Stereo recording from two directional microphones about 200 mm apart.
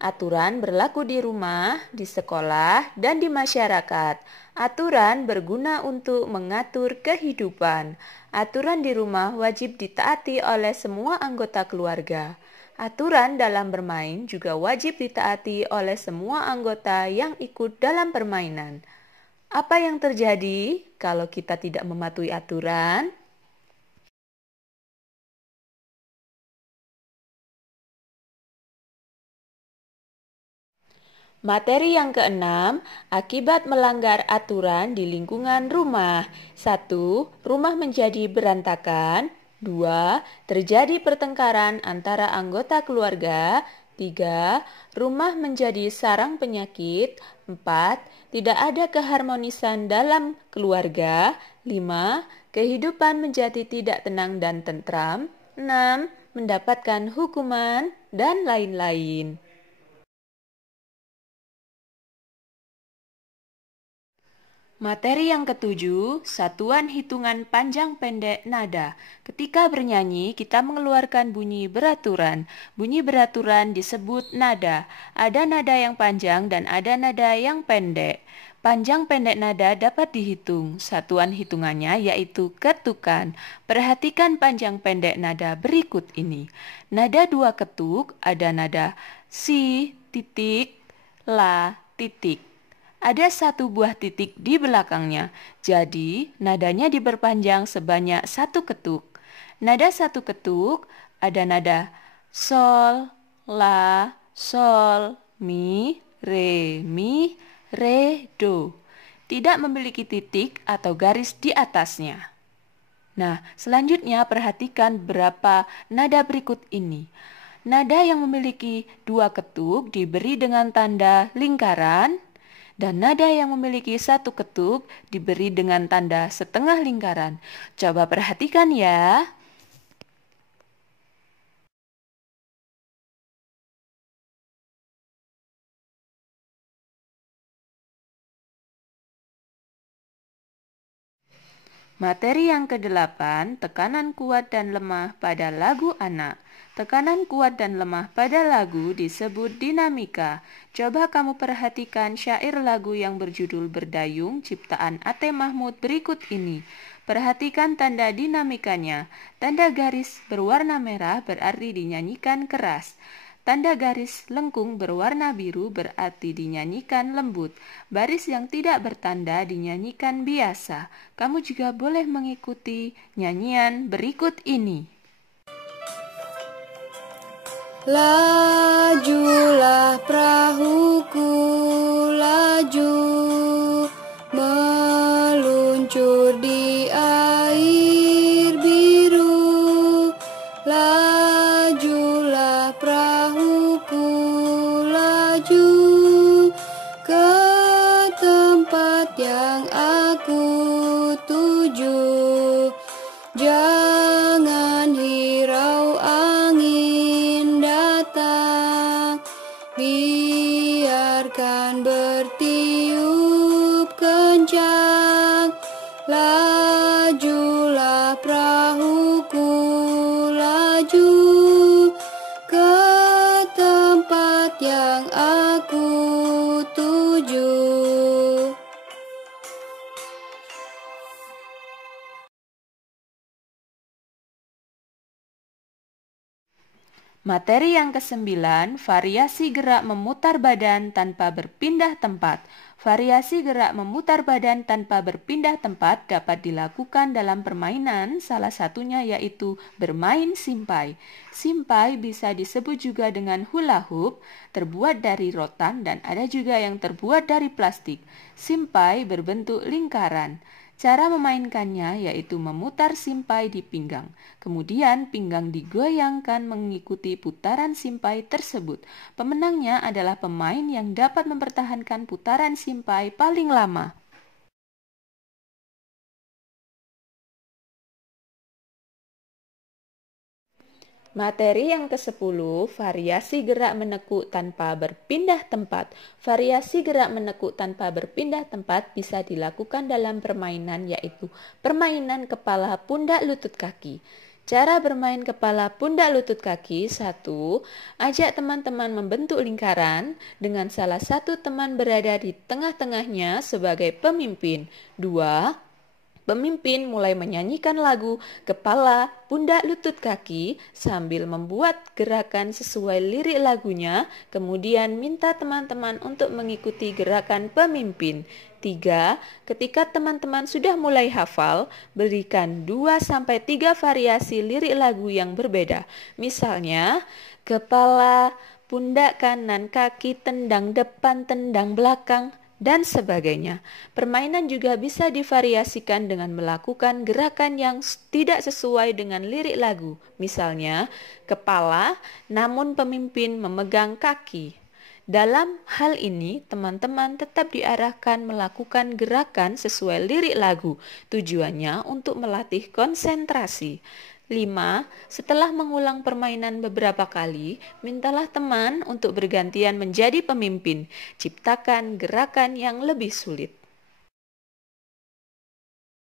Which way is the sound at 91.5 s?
60° left (ahead or behind).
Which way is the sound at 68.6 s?
45° left (ahead or behind).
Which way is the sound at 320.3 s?
30° left (ahead or behind).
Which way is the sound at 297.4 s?
30° left (ahead or behind).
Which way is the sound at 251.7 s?
50° left (ahead or behind).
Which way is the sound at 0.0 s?
20° left (ahead or behind).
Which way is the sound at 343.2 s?
30° left (ahead or behind).